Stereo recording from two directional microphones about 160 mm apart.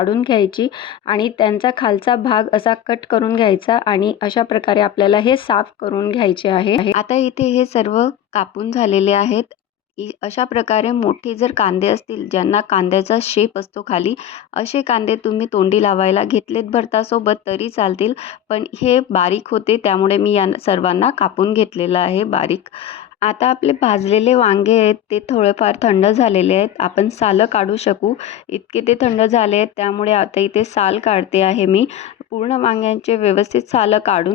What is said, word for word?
काढून घ्यायची आणि त्यांचा खालचा भाग असा कट करून घ्यायचा आणि अशा प्रकारे आपल्याला हे साफ करून घ्यायचे आहे। आता इथे हे सर्व कापून झालेले आहेत। अशा प्रकारे मोठे जर कांदे असतील, ज्यांना कांद्याचा शेप असतो खाली, असे कांदे तुम्ही तोंडी लावायला घेतलेत भरतासोबत तरी चालतील, पण हे बारीक होते त्यामुळे मी या सर्वांना कापून घेतलेलं आहे बारीक। आता आपले भाजलेले वांगे आहेत ते थोडेफार थंड झालेले आहेत, आपण सालं काढू शकू इतके ते थंड झाले आहेत, त्यामुळे आता इथे साल काढते आहे मी। पूर्ण वांग्यांचे व्यवस्थित सालं काढून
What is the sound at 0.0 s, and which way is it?
Speech, 30° left (ahead or behind).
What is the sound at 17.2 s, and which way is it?
A woman's voice, 40° left (ahead or behind).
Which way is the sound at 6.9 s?
45° left (ahead or behind).